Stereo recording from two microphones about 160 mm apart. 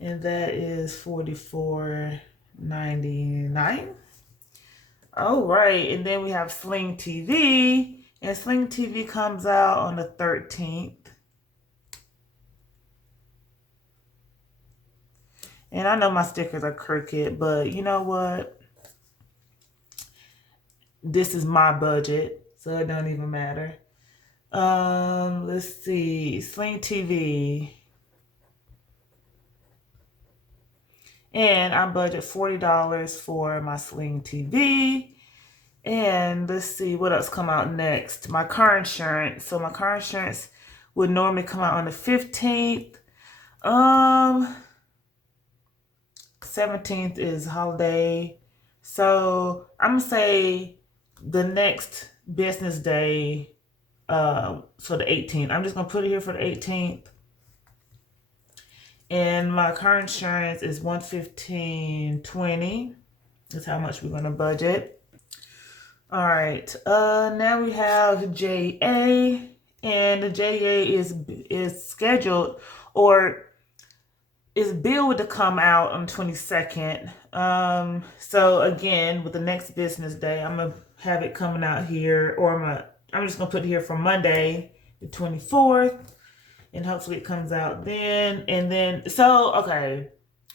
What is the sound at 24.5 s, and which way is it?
Speech, 35° left (ahead or behind).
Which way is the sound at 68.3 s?
10° left (ahead or behind).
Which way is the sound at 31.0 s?
30° left (ahead or behind).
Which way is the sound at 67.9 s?
20° left (ahead or behind).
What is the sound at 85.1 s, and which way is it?
Speech, 30° left (ahead or behind).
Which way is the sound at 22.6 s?
40° left (ahead or behind).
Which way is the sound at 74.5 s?
20° left (ahead or behind).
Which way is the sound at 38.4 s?
10° left (ahead or behind).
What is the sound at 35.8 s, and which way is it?
Speech, 15° left (ahead or behind).